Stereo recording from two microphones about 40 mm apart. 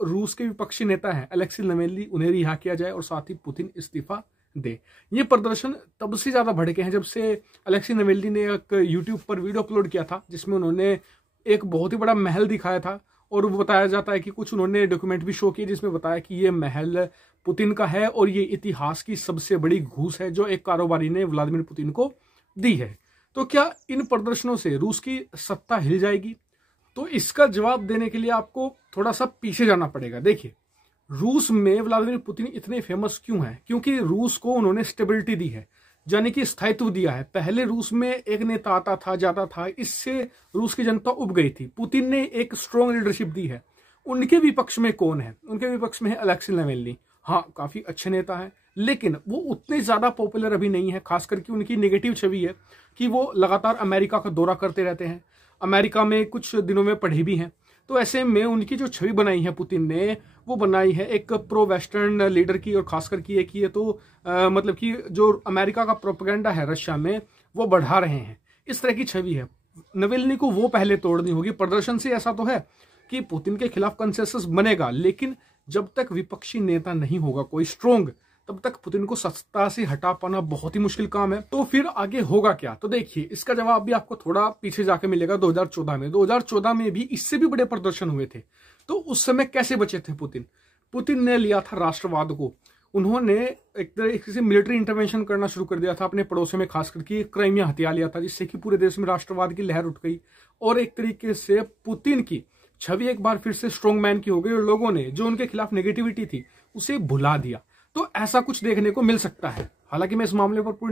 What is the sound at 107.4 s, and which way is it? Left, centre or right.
Speech, left.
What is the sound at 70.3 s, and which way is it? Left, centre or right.
Speech, left.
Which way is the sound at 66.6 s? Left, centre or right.
Left.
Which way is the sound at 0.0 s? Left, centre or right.
Left.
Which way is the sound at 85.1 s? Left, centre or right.
Left.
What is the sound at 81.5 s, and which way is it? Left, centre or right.
Speech, left.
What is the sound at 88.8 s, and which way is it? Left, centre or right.
Speech, left.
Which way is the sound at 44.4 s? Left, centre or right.
Left.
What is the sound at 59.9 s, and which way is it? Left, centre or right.
Speech, centre.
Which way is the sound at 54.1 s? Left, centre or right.
Left.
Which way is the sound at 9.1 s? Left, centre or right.
Left.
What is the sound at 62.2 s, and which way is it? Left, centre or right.
Speech, centre.